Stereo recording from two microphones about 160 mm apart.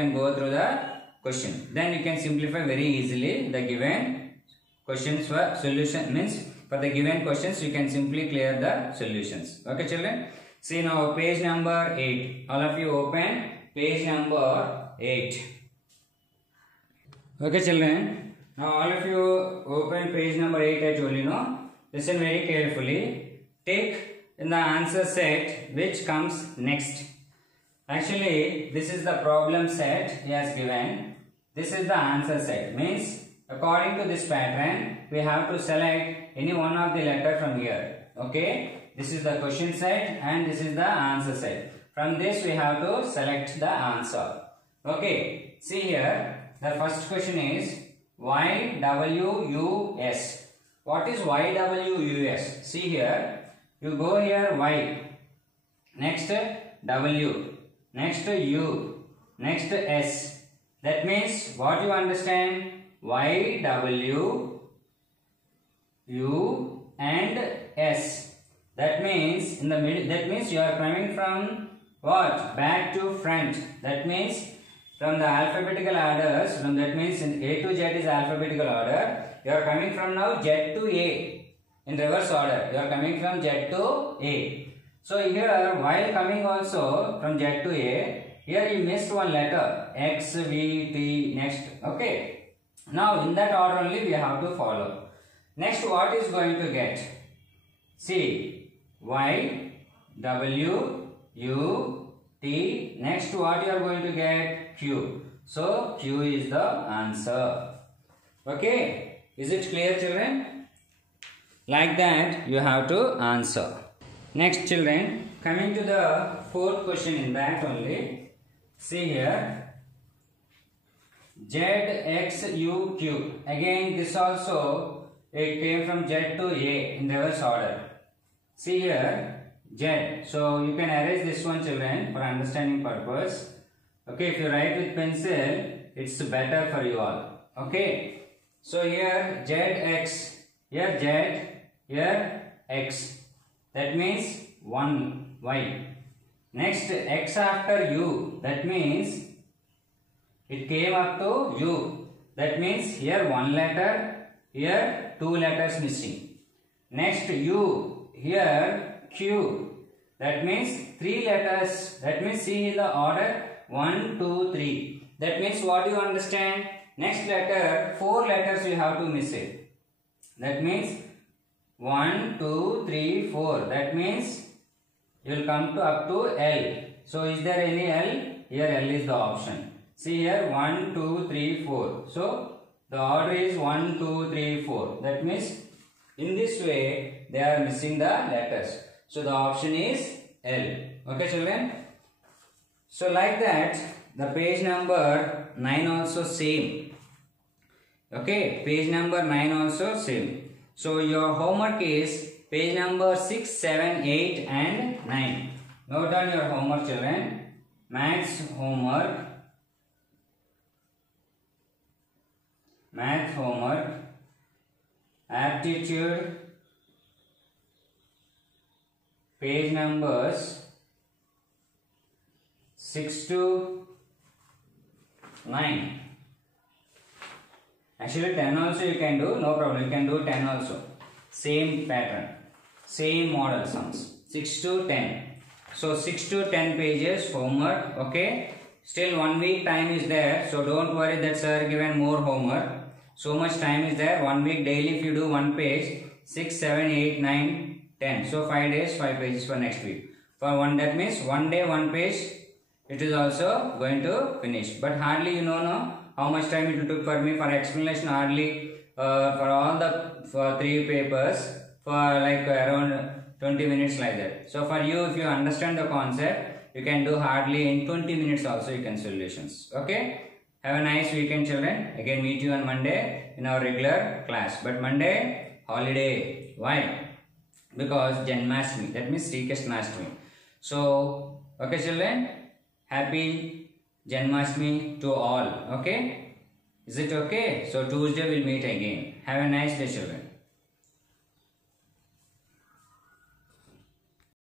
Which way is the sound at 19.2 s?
10° right (ahead or behind).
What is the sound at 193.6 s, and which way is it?
Speech, 15° right (ahead or behind).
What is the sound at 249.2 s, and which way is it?
A man's voice, centre (ahead or behind).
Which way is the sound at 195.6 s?
Centre (ahead or behind).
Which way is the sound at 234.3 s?
25° right (ahead or behind).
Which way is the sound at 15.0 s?
80° right.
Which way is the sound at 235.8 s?
5° right (ahead or behind).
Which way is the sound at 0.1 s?
Centre (ahead or behind).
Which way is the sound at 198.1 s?
Centre (ahead or behind).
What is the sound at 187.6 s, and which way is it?
Speech, 20° right (ahead or behind).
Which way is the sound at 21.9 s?
5° right (ahead or behind).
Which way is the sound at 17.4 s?
45° right (ahead or behind).